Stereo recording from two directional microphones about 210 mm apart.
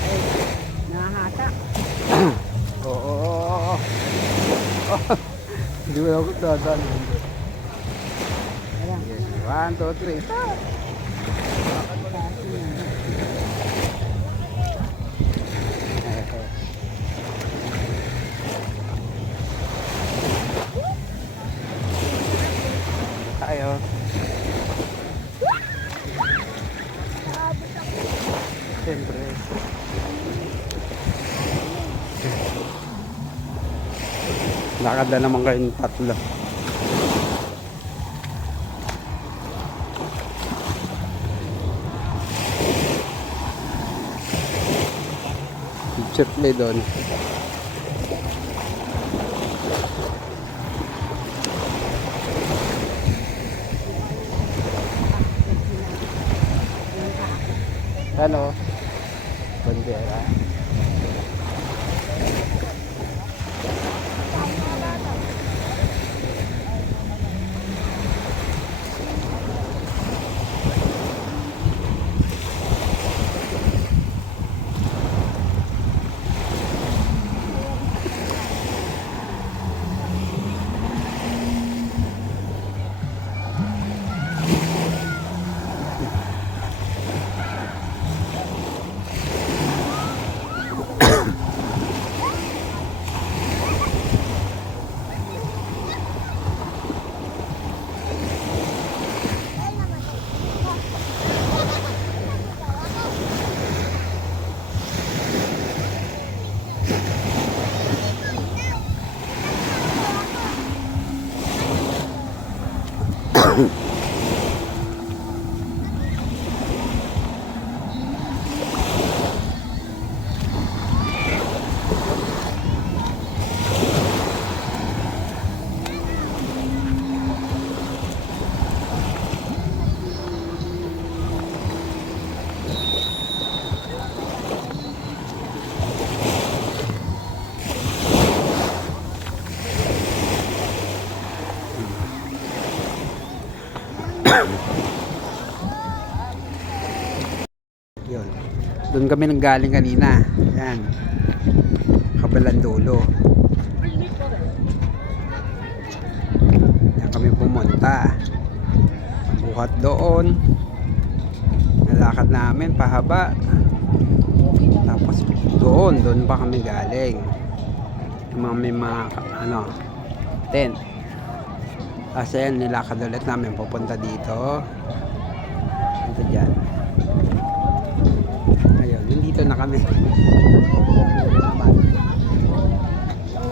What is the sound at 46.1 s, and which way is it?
Speech, 15° left (ahead or behind).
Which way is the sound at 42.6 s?
35° left (ahead or behind).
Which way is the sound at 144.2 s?
10° left (ahead or behind).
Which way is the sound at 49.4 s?
25° left (ahead or behind).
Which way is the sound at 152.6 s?
Centre (ahead or behind).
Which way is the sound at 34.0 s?
40° left (ahead or behind).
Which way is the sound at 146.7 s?
40° left (ahead or behind).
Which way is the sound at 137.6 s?
30° left (ahead or behind).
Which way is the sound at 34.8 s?
10° left (ahead or behind).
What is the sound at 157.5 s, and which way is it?
Speech, centre (ahead or behind).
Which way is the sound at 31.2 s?
45° left (ahead or behind).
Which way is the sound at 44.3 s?
40° left (ahead or behind).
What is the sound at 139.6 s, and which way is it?
Ocean, 40° left (ahead or behind).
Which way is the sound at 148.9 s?
5° left (ahead or behind).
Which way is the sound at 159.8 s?
5° left (ahead or behind).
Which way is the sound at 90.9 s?
15° left (ahead or behind).